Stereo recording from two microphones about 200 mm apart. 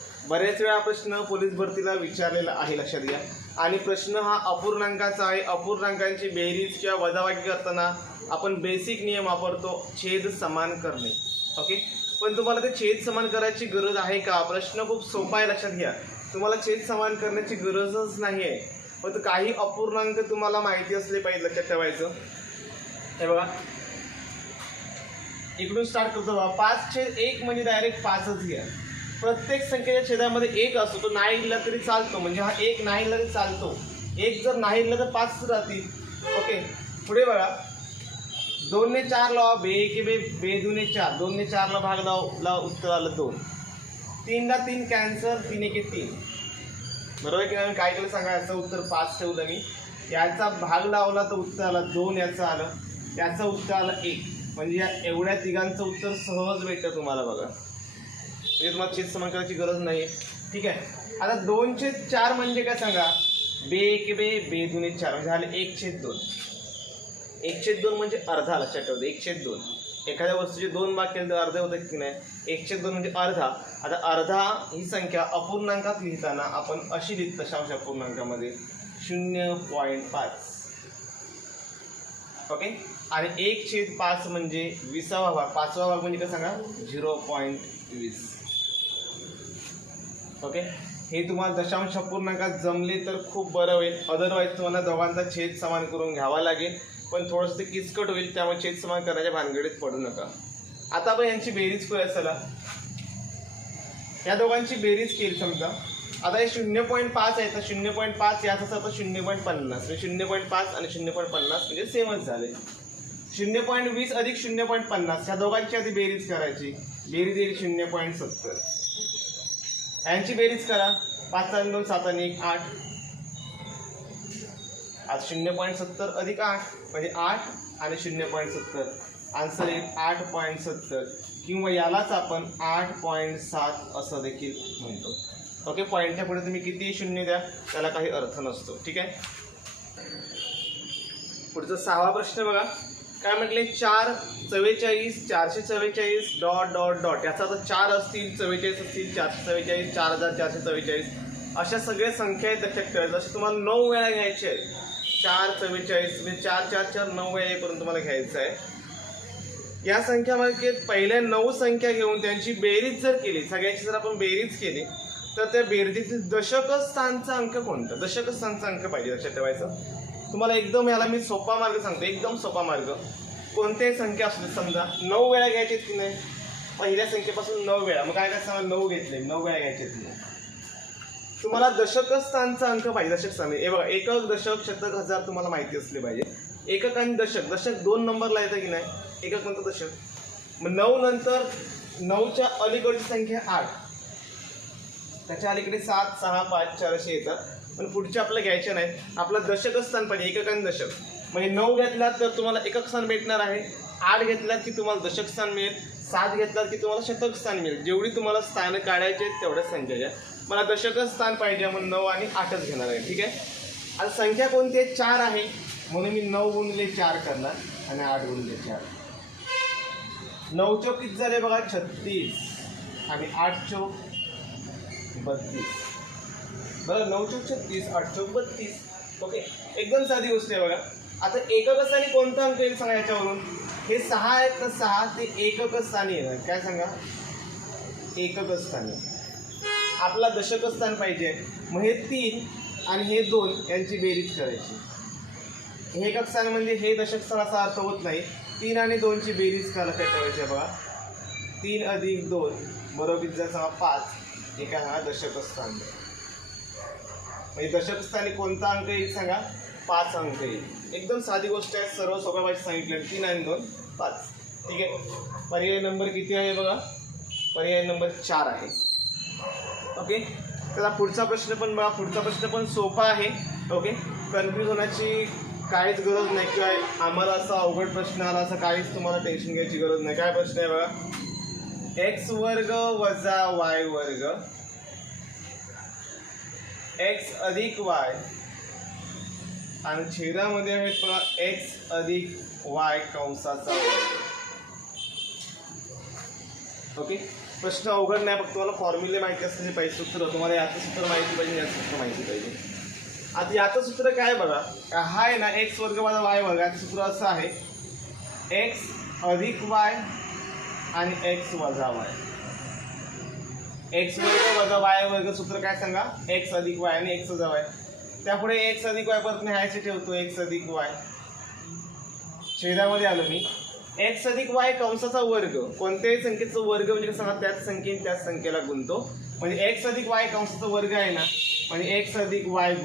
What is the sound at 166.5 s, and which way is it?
Speech, centre (ahead or behind).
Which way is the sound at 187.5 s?
15° left (ahead or behind).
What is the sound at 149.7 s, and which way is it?
A man's voice, 5° left (ahead or behind).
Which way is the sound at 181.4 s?
20° left (ahead or behind).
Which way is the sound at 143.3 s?
10° left (ahead or behind).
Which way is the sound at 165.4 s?
Centre (ahead or behind).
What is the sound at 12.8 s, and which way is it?
A man's voice, 5° left (ahead or behind).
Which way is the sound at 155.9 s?
5° left (ahead or behind).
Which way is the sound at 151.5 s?
10° left (ahead or behind).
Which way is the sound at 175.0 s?
20° left (ahead or behind).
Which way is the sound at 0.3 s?
5° left (ahead or behind).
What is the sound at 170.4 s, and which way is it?
A man's voice, 25° left (ahead or behind).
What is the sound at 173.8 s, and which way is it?
Speech, 5° left (ahead or behind).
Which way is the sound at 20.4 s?
15° left (ahead or behind).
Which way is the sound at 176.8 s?
15° left (ahead or behind).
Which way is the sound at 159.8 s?
Centre (ahead or behind).